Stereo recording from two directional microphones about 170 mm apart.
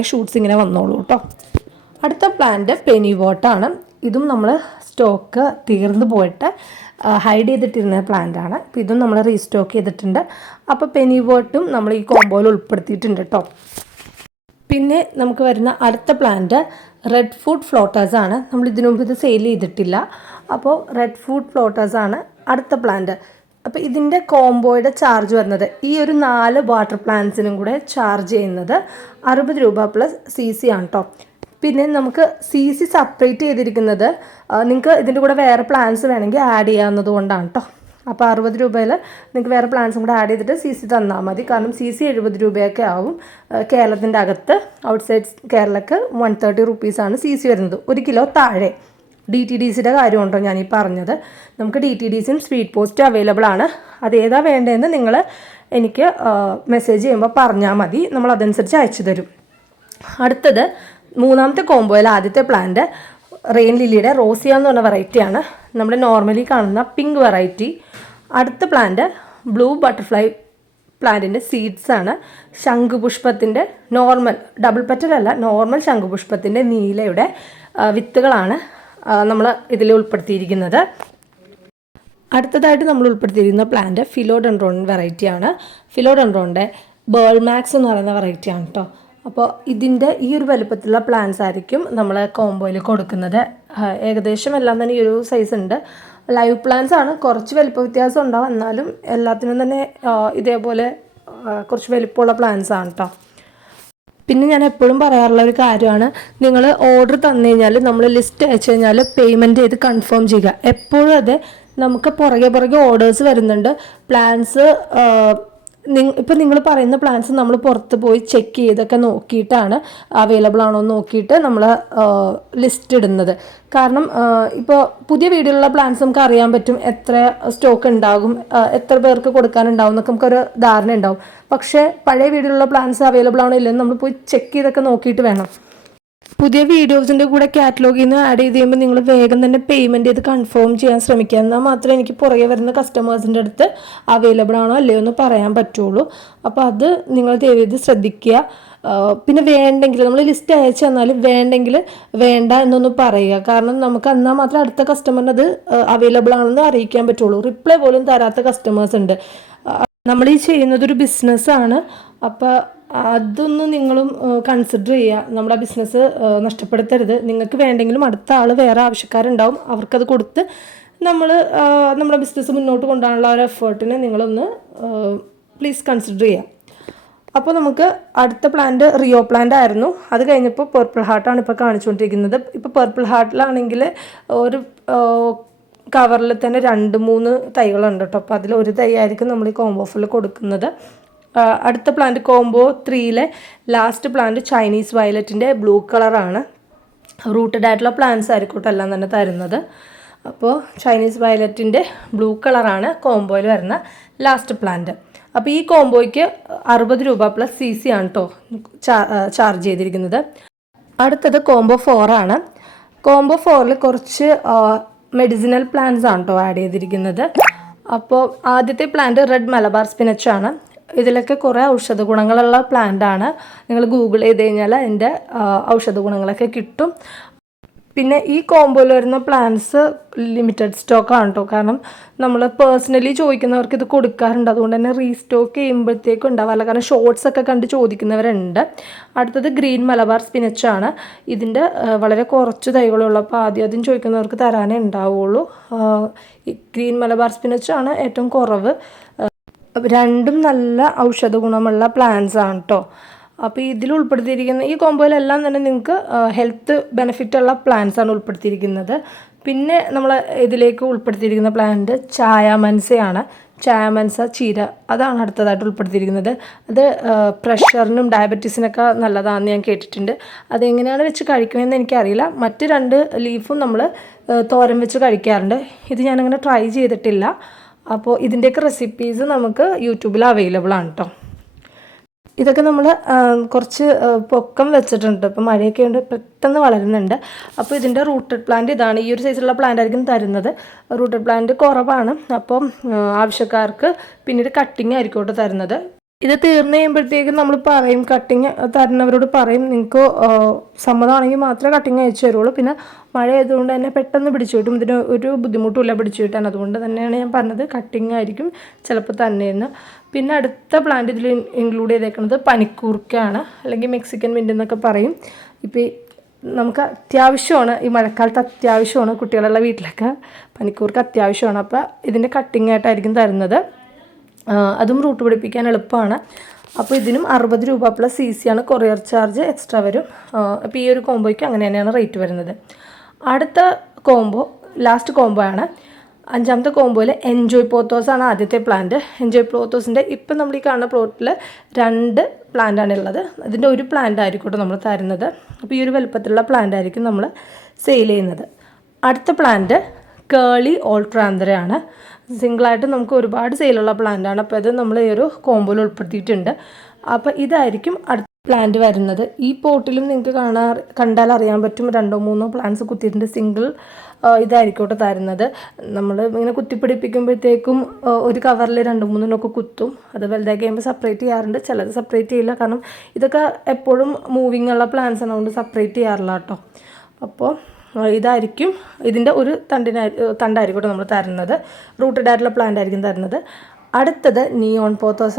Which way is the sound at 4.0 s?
20° right (ahead or behind).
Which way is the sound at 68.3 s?
15° right (ahead or behind).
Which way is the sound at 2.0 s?
25° right (ahead or behind).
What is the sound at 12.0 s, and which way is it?
Speech, 5° left (ahead or behind).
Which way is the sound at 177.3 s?
25° right (ahead or behind).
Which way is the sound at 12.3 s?
15° right (ahead or behind).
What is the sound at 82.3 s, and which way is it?
A woman's voice, 55° right (ahead or behind).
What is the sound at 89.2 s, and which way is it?
A woman's voice, 30° right (ahead or behind).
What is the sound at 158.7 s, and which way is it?
A woman's voice, 35° right (ahead or behind).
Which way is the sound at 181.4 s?
15° right (ahead or behind).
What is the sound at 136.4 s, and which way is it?
A woman's voice, 60° right (ahead or behind).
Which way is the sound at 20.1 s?
10° right (ahead or behind).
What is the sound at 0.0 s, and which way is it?
Speech, 45° right (ahead or behind).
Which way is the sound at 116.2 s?
45° right (ahead or behind).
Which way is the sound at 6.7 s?
45° right (ahead or behind).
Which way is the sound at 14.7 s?
50° right (ahead or behind).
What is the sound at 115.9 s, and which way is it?
A woman's voice, 35° right (ahead or behind).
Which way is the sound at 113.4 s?
40° right (ahead or behind).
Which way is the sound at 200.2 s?
20° right (ahead or behind).